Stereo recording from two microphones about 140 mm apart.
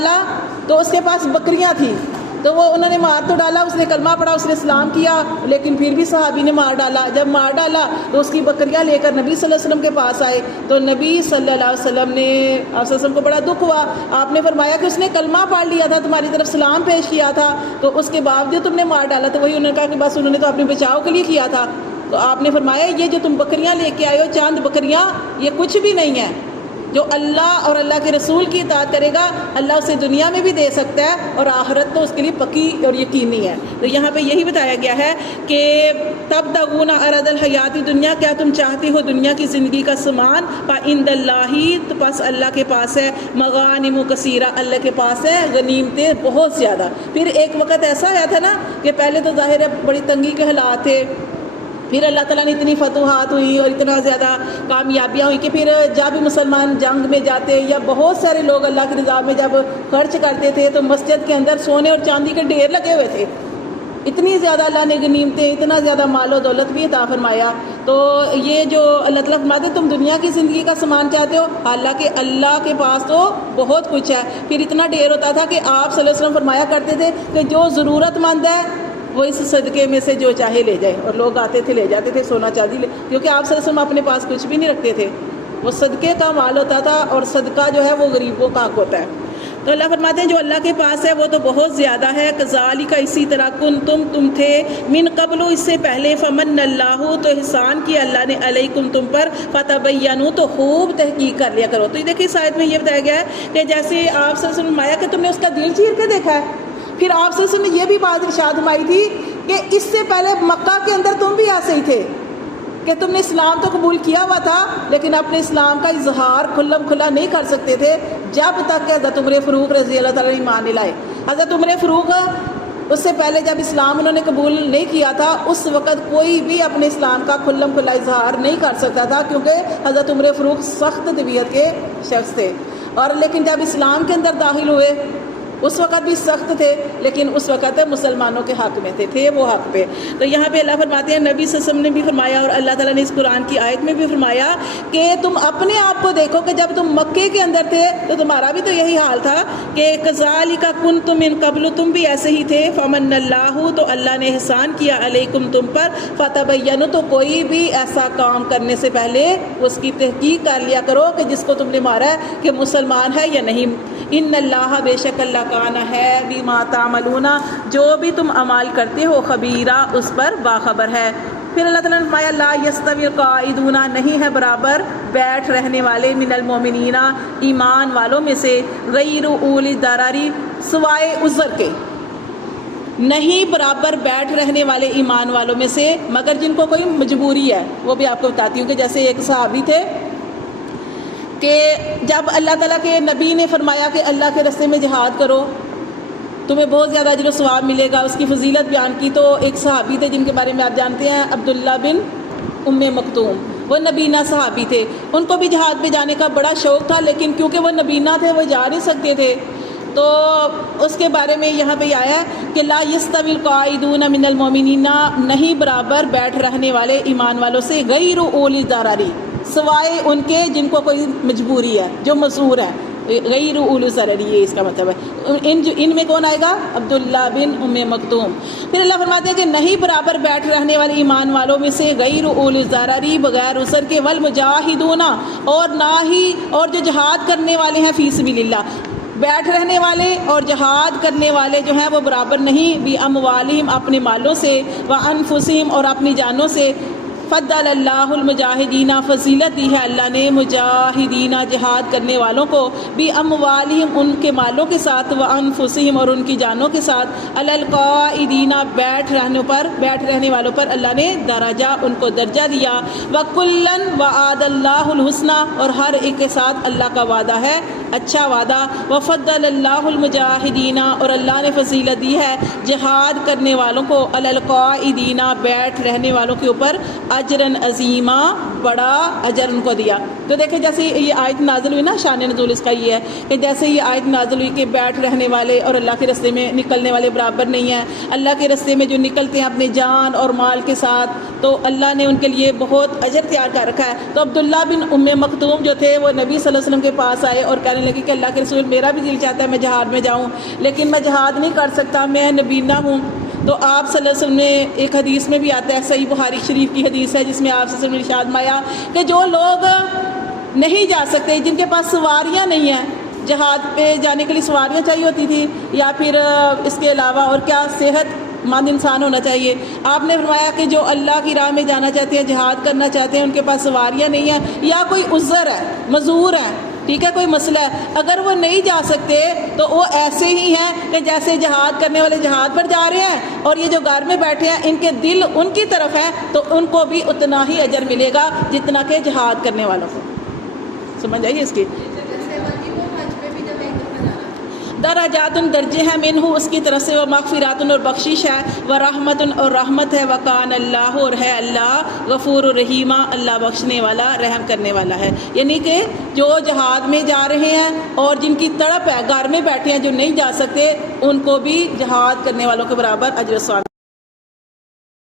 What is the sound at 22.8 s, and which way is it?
A woman's voice, 35° left (ahead or behind).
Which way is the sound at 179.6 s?
35° left (ahead or behind).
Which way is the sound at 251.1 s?
40° left (ahead or behind).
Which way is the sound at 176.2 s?
35° left (ahead or behind).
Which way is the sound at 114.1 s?
30° left (ahead or behind).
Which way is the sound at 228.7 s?
35° left (ahead or behind).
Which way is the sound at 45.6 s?
40° left (ahead or behind).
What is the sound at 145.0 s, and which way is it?
A woman's voice, 35° left (ahead or behind).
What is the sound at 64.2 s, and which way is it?
A woman's voice, 30° left (ahead or behind).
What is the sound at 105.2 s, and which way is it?
A woman's voice, 35° left (ahead or behind).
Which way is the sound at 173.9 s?
10° left (ahead or behind).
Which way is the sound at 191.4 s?
35° left (ahead or behind).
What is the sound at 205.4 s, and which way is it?
A woman's voice, 40° left (ahead or behind).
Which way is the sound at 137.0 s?
35° left (ahead or behind).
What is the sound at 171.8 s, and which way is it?
A woman's voice, 10° left (ahead or behind).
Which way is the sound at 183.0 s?
40° left (ahead or behind).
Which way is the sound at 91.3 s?
50° left (ahead or behind).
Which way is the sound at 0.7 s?
35° left (ahead or behind).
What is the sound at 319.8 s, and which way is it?
A man's voice, 35° left (ahead or behind).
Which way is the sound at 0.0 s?
35° left (ahead or behind).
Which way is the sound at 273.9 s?
40° left (ahead or behind).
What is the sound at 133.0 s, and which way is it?
A woman's voice, 30° left (ahead or behind).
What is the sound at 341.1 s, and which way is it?
A man's voice, 40° left (ahead or behind).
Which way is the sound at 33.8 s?
50° left (ahead or behind).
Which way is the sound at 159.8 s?
40° left (ahead or behind).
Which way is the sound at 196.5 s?
35° left (ahead or behind).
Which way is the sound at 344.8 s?
40° left (ahead or behind).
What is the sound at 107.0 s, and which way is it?
A woman's voice, 40° left (ahead or behind).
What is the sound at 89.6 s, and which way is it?
A man's voice, 50° left (ahead or behind).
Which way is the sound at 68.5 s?
35° left (ahead or behind).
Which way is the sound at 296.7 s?
30° left (ahead or behind).